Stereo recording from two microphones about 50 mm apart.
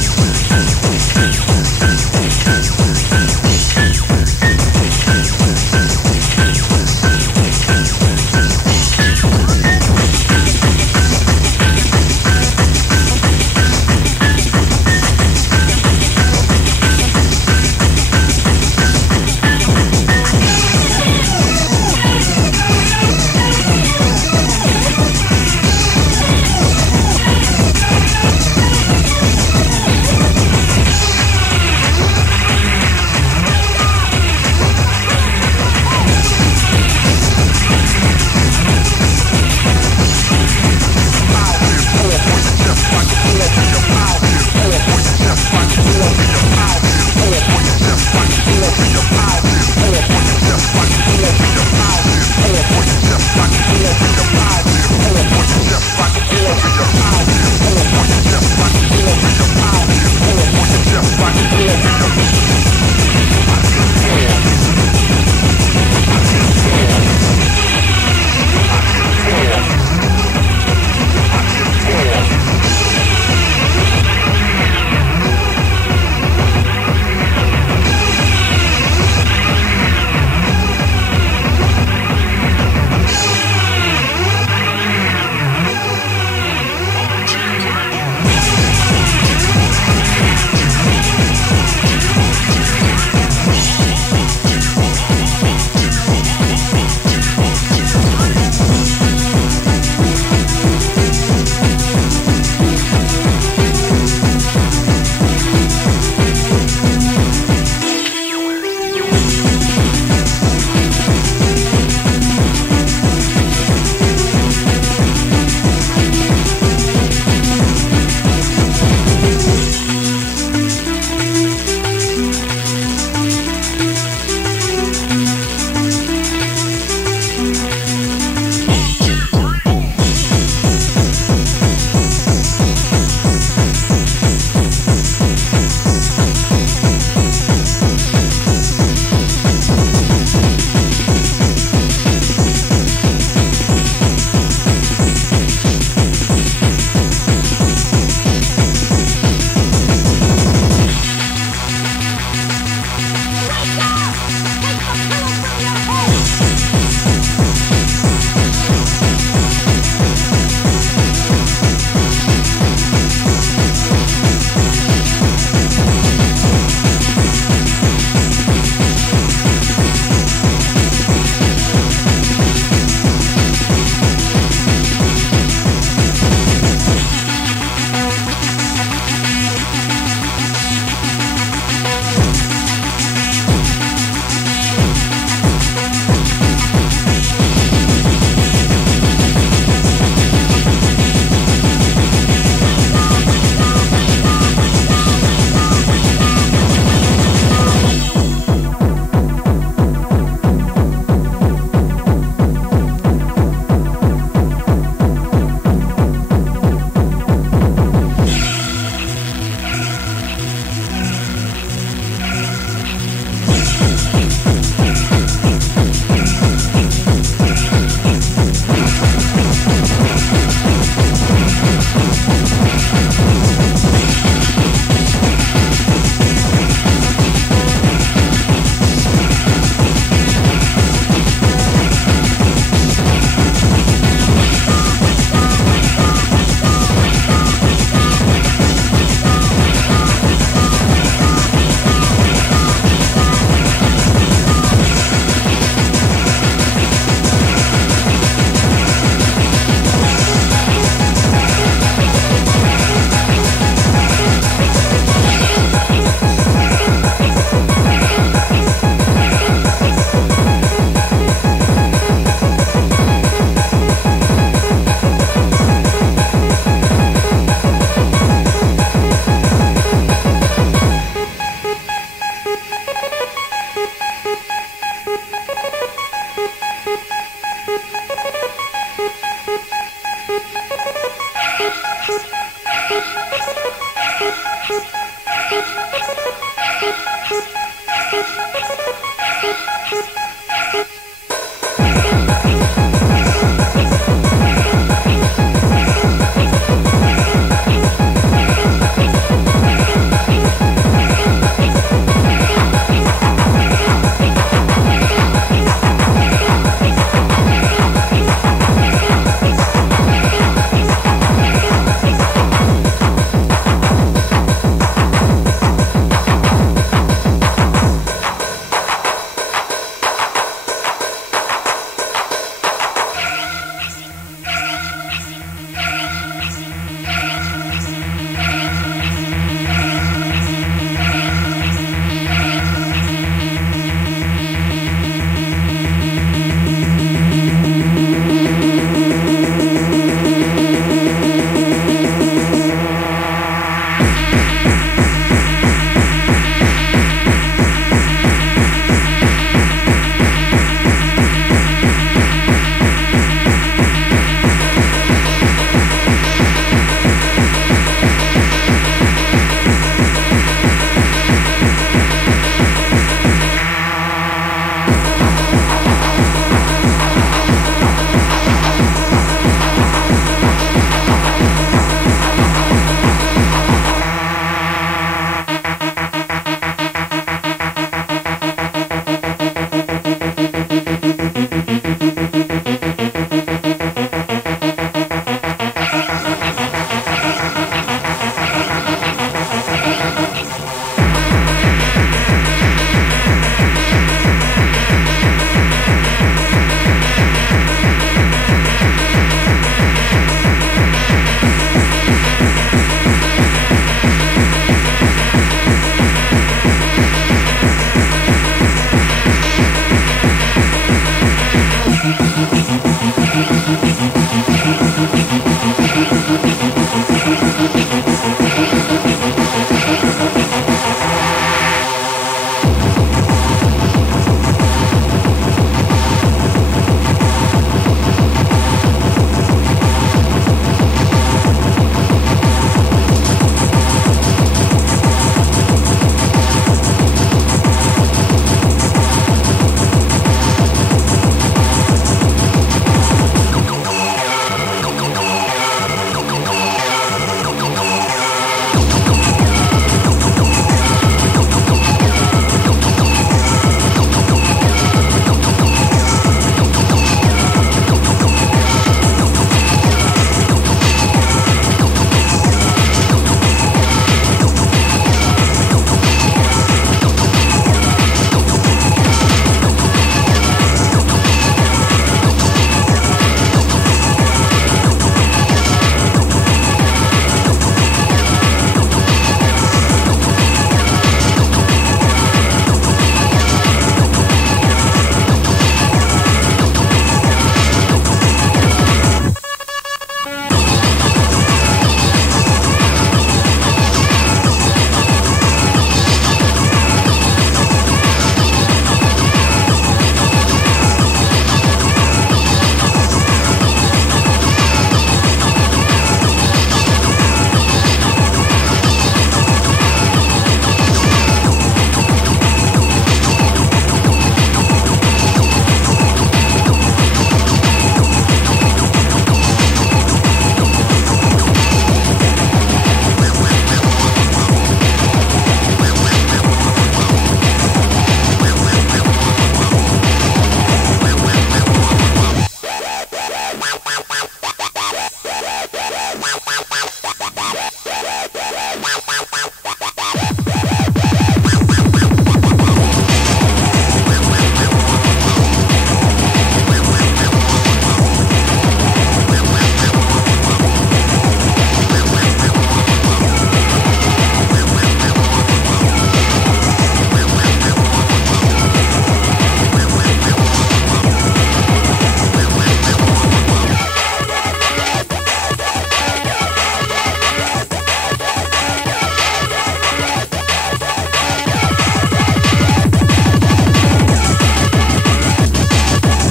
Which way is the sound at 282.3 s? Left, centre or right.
Left.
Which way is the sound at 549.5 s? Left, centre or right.
Centre.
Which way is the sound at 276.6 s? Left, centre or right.
Left.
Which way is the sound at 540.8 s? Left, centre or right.
Centre.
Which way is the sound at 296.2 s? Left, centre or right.
Left.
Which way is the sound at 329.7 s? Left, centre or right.
Left.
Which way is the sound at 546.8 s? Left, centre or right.
Left.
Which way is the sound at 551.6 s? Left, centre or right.
Centre.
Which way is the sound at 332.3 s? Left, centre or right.
Left.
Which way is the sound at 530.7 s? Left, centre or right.
Left.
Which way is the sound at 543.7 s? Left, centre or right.
Left.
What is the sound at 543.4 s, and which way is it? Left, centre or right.
Music, left.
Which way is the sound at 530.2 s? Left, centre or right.
Left.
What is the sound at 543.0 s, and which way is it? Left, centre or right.
Music, centre.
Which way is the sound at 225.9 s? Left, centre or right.
Left.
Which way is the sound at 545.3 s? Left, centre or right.
Centre.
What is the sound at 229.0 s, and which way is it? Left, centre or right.
Music, left.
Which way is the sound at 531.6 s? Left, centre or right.
Left.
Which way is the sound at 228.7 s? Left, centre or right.
Left.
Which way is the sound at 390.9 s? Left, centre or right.
Left.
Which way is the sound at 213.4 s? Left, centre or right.
Left.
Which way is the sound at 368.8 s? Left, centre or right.
Left.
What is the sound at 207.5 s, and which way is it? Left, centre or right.
Music, left.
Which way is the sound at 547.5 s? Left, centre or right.
Centre.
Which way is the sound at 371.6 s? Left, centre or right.
Left.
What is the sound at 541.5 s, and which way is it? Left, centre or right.
Music, left.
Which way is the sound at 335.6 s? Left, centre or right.
Left.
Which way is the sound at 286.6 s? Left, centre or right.
Left.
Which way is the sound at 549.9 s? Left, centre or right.
Left.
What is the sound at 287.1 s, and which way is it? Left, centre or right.
Music, left.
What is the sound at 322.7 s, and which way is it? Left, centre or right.
Music, left.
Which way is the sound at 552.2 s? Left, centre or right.
Left.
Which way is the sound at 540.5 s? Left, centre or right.
Left.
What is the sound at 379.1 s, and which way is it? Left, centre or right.
Music, left.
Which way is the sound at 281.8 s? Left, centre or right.
Left.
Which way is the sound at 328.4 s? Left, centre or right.
Left.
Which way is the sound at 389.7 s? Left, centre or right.
Left.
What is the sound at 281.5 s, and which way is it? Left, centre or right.
Music, left.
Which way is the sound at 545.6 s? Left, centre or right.
Left.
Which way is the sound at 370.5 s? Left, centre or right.
Left.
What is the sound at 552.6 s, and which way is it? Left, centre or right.
Music, left.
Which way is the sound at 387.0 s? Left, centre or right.
Left.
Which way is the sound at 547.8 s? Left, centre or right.
Left.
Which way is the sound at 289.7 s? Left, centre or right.
Left.